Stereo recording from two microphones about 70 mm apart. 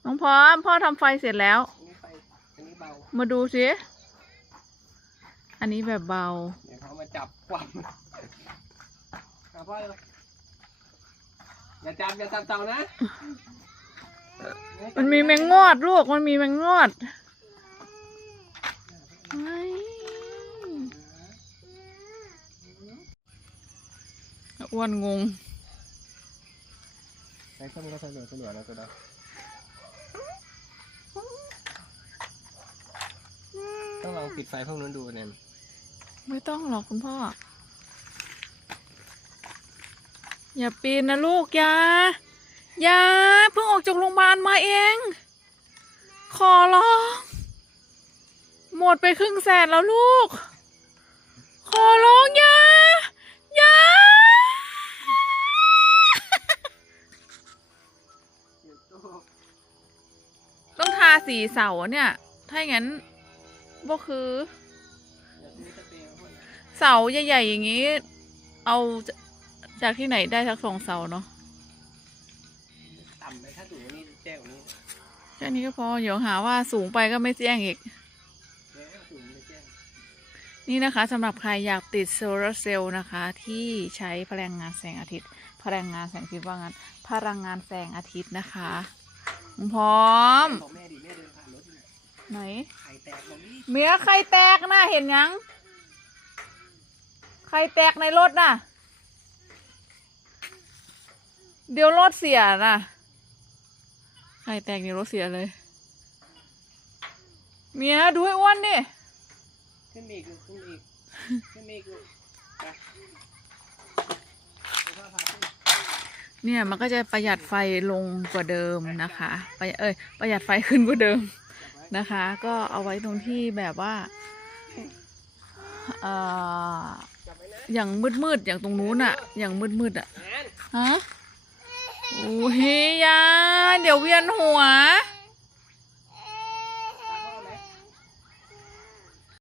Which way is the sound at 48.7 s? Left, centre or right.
Centre.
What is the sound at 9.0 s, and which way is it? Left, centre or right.
Insect, left.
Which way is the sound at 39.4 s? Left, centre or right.
Centre.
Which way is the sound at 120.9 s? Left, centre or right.
Centre.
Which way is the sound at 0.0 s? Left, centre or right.
Centre.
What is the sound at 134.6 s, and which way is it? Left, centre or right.
Speech, centre.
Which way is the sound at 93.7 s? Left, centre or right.
Right.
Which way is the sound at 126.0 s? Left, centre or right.
Centre.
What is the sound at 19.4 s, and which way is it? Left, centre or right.
A child's voice, centre.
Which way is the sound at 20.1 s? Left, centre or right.
Centre.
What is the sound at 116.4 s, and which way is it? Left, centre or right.
Speech, centre.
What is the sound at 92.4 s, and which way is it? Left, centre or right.
Speech, centre.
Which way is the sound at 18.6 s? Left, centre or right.
Left.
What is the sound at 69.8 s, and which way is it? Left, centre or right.
Speech, centre.